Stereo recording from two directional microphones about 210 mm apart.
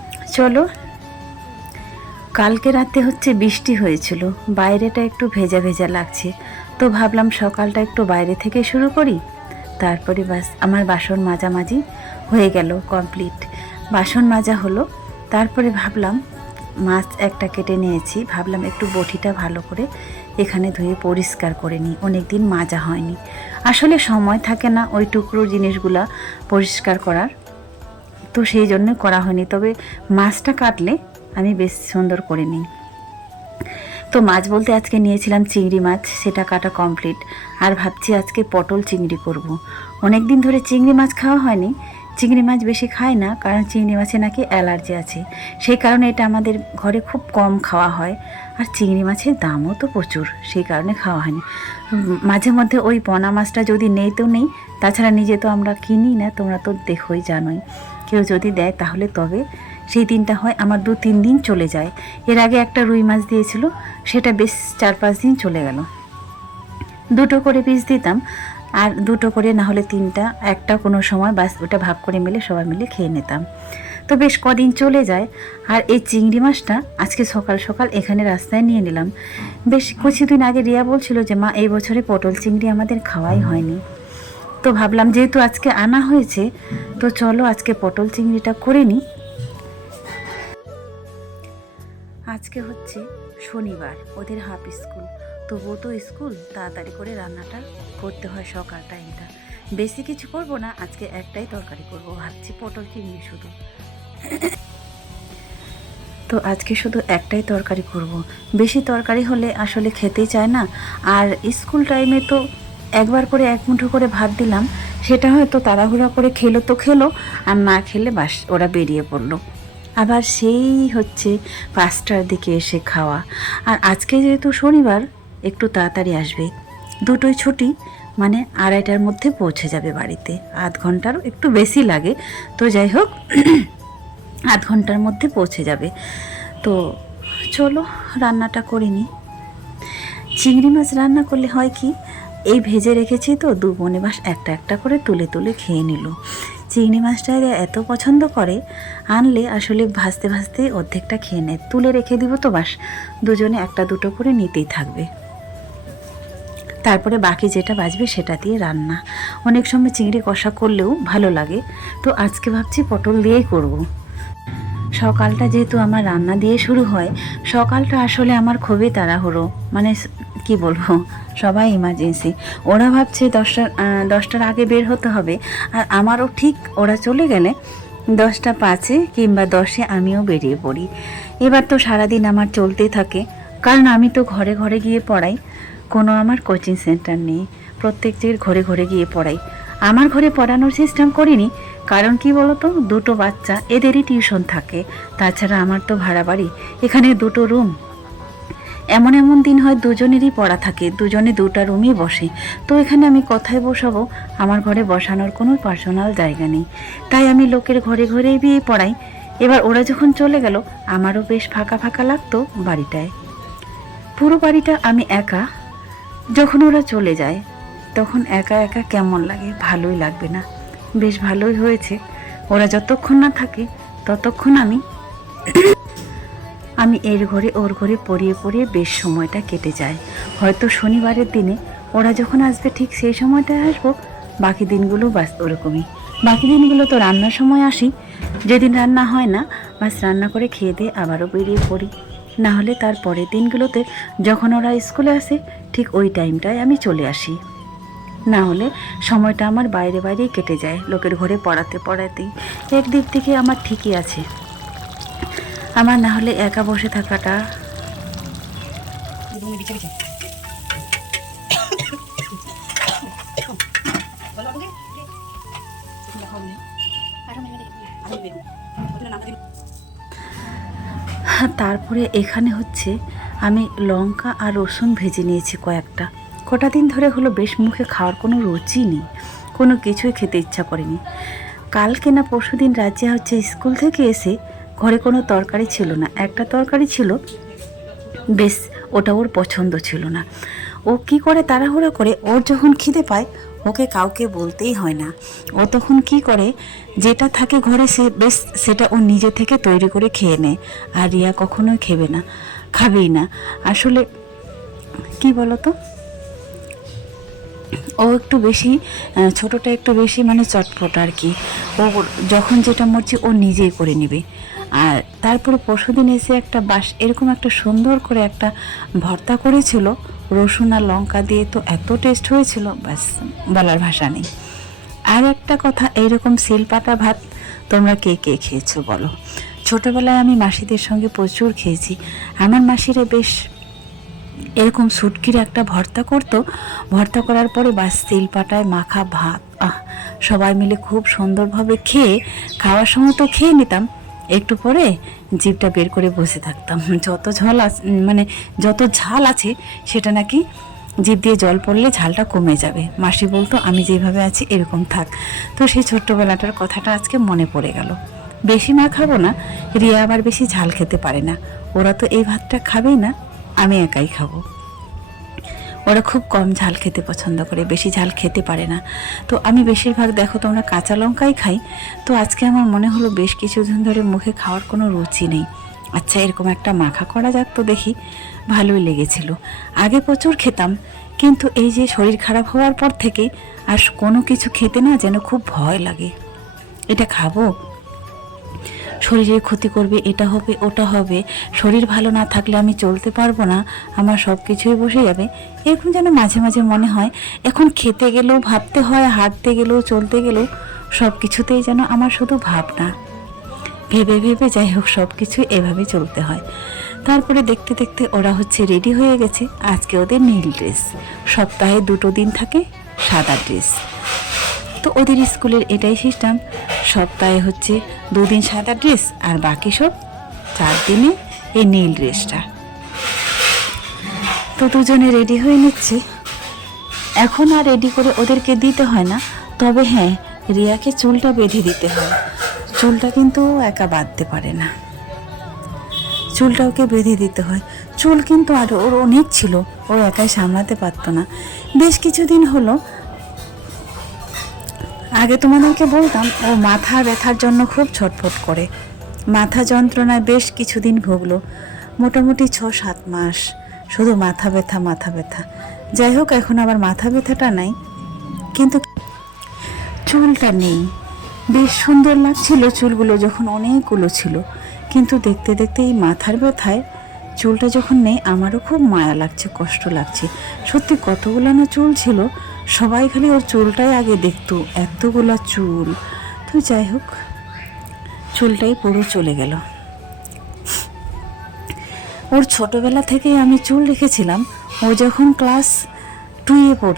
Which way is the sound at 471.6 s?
20° right (ahead or behind).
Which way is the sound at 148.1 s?
25° right (ahead or behind).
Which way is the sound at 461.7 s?
20° right (ahead or behind).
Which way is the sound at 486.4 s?
15° right (ahead or behind).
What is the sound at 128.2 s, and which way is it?
Speech, 25° right (ahead or behind).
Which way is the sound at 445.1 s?
20° right (ahead or behind).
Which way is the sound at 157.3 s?
Centre (ahead or behind).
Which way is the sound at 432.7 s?
20° right (ahead or behind).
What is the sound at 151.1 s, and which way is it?
Speech, 5° right (ahead or behind).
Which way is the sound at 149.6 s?
Centre (ahead or behind).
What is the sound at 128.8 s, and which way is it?
A woman's voice, centre (ahead or behind).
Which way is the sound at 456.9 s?
20° right (ahead or behind).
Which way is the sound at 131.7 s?
Centre (ahead or behind).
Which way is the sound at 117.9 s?
5° left (ahead or behind).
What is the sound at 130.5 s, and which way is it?
Speech, 25° right (ahead or behind).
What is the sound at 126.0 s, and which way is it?
A woman's voice, centre (ahead or behind).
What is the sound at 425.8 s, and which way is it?
A woman's voice, 10° right (ahead or behind).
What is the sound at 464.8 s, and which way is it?
Speech, 20° right (ahead or behind).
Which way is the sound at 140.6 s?
15° right (ahead or behind).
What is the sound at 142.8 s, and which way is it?
Speech, centre (ahead or behind).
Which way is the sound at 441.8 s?
15° right (ahead or behind).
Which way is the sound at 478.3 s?
25° right (ahead or behind).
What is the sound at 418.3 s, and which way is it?
A woman's voice, 20° right (ahead or behind).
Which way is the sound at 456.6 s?
35° right (ahead or behind).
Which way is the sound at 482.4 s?
20° right (ahead or behind).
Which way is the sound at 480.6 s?
15° right (ahead or behind).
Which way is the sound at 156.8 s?
15° right (ahead or behind).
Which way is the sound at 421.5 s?
20° right (ahead or behind).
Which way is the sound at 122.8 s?
25° right (ahead or behind).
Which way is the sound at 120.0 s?
5° left (ahead or behind).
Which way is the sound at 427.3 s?
20° right (ahead or behind).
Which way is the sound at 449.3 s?
20° right (ahead or behind).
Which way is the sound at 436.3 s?
15° right (ahead or behind).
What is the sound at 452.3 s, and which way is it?
A woman's voice, 15° right (ahead or behind).